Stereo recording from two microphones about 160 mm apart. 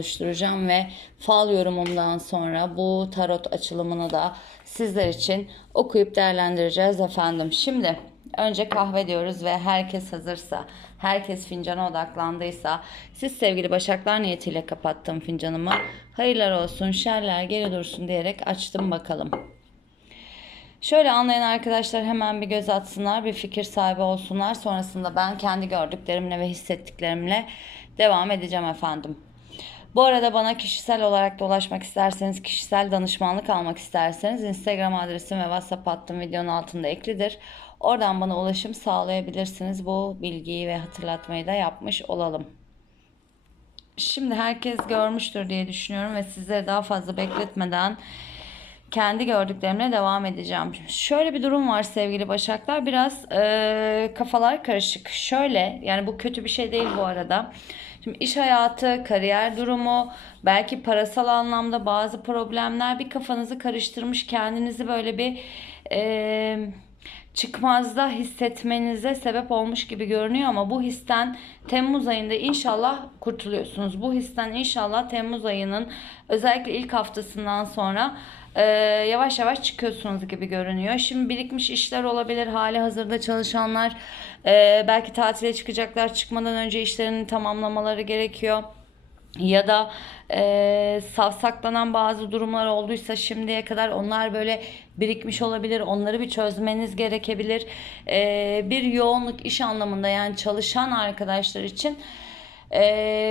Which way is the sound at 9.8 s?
20° right (ahead or behind).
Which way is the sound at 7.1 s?
35° right (ahead or behind).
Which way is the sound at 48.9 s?
10° right (ahead or behind).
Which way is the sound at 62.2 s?
15° right (ahead or behind).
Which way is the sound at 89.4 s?
50° left (ahead or behind).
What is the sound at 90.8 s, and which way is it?
A woman's voice, 10° right (ahead or behind).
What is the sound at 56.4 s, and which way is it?
A woman's voice, 10° right (ahead or behind).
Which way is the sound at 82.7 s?
15° right (ahead or behind).